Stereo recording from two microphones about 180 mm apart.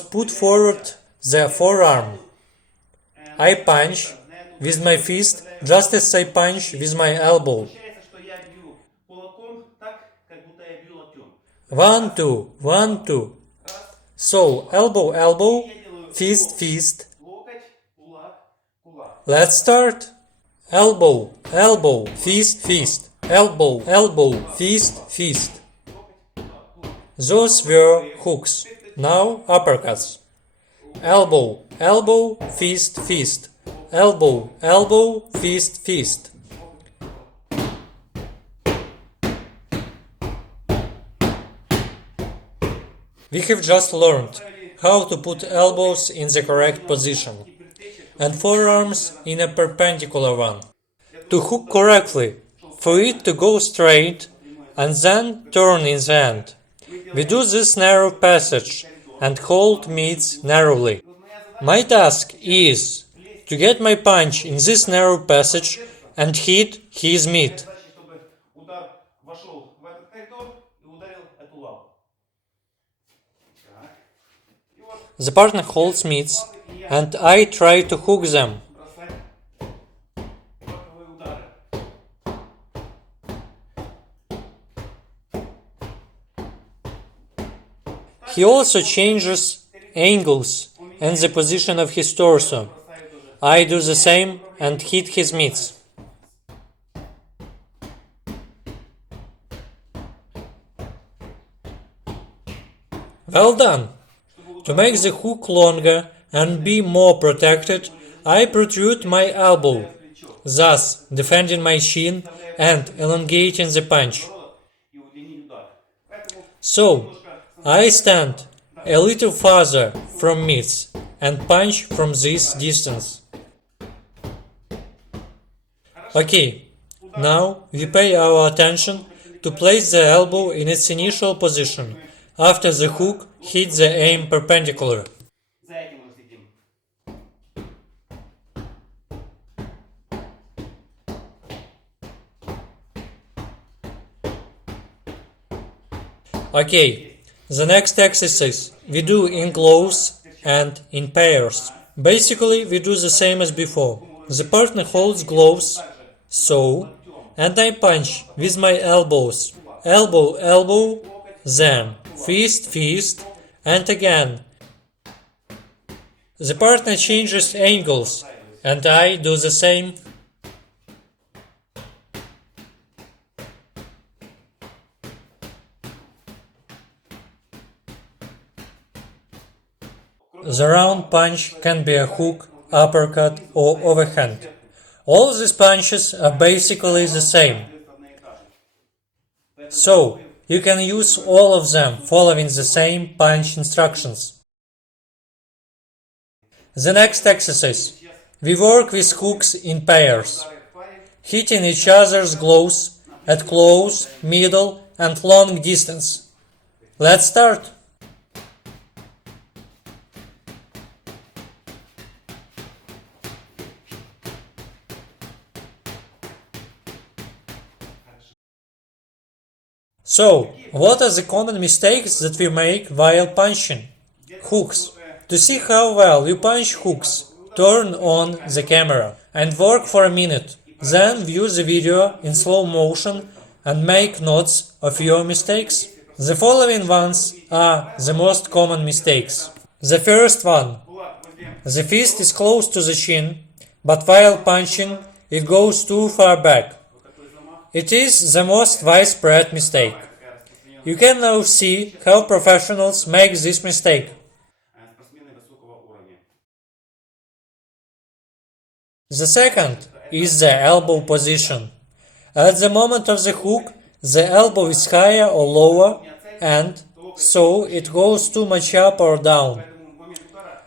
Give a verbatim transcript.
put forward the forearm. I punch with my fist just as I punch with my elbow. One, two, one, two. So, elbow, elbow, fist, fist. Let's start. Elbow, elbow, fist, fist. Elbow, elbow, fist, fist. Those were hooks. Now uppercuts. Elbow, elbow, fist, fist. Elbow, elbow, fist, fist. We have just learned how to put elbows in the correct position and forearms in a perpendicular one. To hook correctly, for it to go straight and then turn in the end. We do this narrow passage and hold meets narrowly. My task is to get my punch in this narrow passage and hit his meat. The partner holds meats and I try to hook them. He also changes angles and the position of his torso. I do the same and hit his mitts. Well done! To make the hook longer and be more protected, I protrude my elbow, thus defending my chin and elongating the punch. So, I stand a little farther from mitts and punch from this distance. Okay, now we pay our attention to place the elbow in its initial position after the hook hits the aim perpendicular. Okay, the next exercise we do in close and in pairs. Basically, we do the same as before. The partner holds gloves, so, and I punch with my elbows. Elbow, elbow, then fist, fist, and again. The partner changes angles, and I do the same. The round punch can be a hook, uppercut, or overhand. All these punches are basically the same. So, you can use all of them following the same punch instructions. The next exercise. We work with hooks in pairs, hitting each other's gloves at close, middle, and long distance. Let's start. So, what are the common mistakes that we make while punching? Hooks. To see how well you punch hooks, turn on the camera and work for a minute. Then view the video in slow motion and make notes of your mistakes. The following ones are the most common mistakes. The first one. The fist is close to the chin, but while punching, it goes too far back. It is the most widespread mistake. You can now see how professionals make this mistake. The second is the elbow position. At the moment of the hook, the elbow is higher or lower, and so it goes too much up or down.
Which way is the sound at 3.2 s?
25° left (ahead or behind).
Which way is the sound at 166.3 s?
35° left (ahead or behind).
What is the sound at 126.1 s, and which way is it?
A man's voice, 35° left (ahead or behind).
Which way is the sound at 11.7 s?
25° left (ahead or behind).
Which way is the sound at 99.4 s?
Centre (ahead or behind).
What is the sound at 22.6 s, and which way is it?
Speech, 25° left (ahead or behind).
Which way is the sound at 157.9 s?
35° left (ahead or behind).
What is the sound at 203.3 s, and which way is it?
A man's voice, 15° left (ahead or behind).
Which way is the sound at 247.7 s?
20° left (ahead or behind).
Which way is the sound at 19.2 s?
25° left (ahead or behind).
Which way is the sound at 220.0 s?
20° left (ahead or behind).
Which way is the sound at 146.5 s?
35° left (ahead or behind).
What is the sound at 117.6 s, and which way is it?
A man's voice, 35° left (ahead or behind).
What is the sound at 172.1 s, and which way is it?
Hammer, 5° right (ahead or behind).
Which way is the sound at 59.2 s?
5° left (ahead or behind).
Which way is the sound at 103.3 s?
30° left (ahead or behind).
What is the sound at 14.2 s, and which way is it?
A man's voice, 25° left (ahead or behind).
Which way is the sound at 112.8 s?
30° left (ahead or behind).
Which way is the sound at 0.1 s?
20° left (ahead or behind).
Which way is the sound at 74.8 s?
5° left (ahead or behind).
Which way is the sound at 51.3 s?
Centre (ahead or behind).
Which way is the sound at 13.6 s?
Centre (ahead or behind).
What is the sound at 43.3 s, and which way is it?
Speech, 30° left (ahead or behind).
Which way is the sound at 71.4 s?
Centre (ahead or behind).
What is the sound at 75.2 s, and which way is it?
Speech, 5° right (ahead or behind).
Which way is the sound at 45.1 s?
25° left (ahead or behind).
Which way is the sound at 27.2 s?
25° left (ahead or behind).